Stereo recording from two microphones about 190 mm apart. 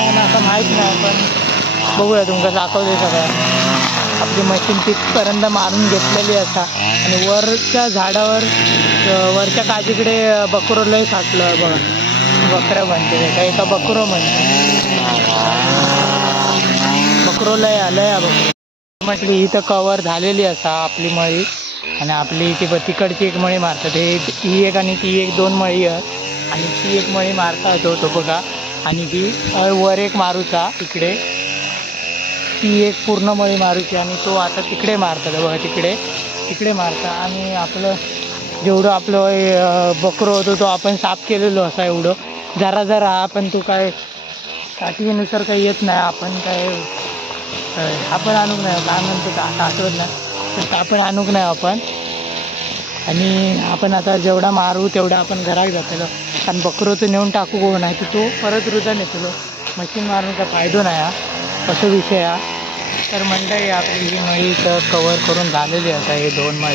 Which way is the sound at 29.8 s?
Centre (ahead or behind).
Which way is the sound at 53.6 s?
30° right (ahead or behind).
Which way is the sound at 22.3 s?
5° right (ahead or behind).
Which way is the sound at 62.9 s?
45° left (ahead or behind).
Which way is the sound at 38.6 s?
15° right (ahead or behind).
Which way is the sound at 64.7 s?
60° right (ahead or behind).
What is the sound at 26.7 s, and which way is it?
Speech, 65° left (ahead or behind).